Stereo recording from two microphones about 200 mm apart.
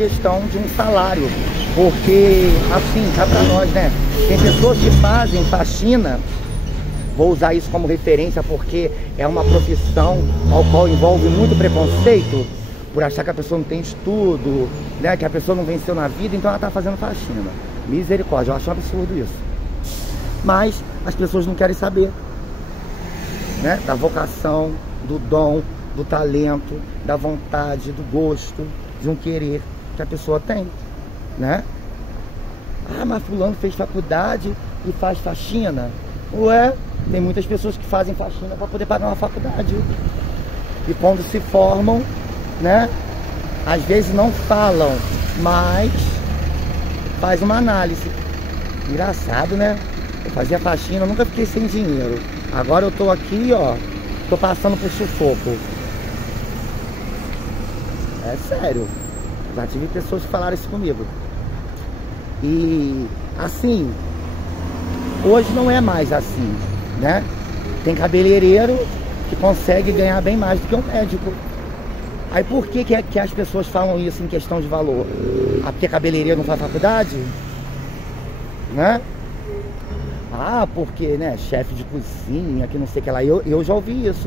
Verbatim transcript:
questão de um salário, porque assim, cá pra nós, né, tem pessoas que fazem faxina, vou usar isso como referência porque é uma profissão ao qual envolve muito preconceito, por achar que a pessoa não tem estudo, né, que a pessoa não venceu na vida, então ela tá fazendo faxina. Misericórdia, eu acho um absurdo isso. Mas as pessoas não querem saber, né, da vocação, do dom, do talento, da vontade, do gosto, de um querer que a pessoa tem, né? Ah, mas fulano fez faculdade e faz faxina. Ué, tem muitas pessoas que fazem faxina para poder pagar uma faculdade. E quando se formam, né, às vezes não falam, mas faz uma análise. Engraçado, né? Eu fazia faxina, eu nunca fiquei sem dinheiro. Agora eu tô aqui, ó, tô passando por sufoco. É sério. Já tive pessoas que falaram isso comigo. E assim, hoje não é mais assim, né? Tem cabeleireiro que consegue ganhar bem mais do que um médico. Aí por que que, é que as pessoas falam isso em questão de valor? Ah, porque cabeleireiro não faz faculdade? Né? Ah, porque, né, chefe de cozinha, que não sei o que lá. Eu, eu já ouvi isso.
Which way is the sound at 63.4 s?
25° left (ahead or behind).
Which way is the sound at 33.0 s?
25° left (ahead or behind).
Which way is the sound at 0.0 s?
5° left (ahead or behind).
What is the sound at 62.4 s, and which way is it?
Speech, 25° left (ahead or behind).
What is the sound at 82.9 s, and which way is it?
Speech, 20° left (ahead or behind).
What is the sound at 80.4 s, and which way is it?
Speech, 25° left (ahead or behind).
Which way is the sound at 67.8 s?
20° left (ahead or behind).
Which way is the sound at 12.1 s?
5° left (ahead or behind).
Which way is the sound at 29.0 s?
25° left (ahead or behind).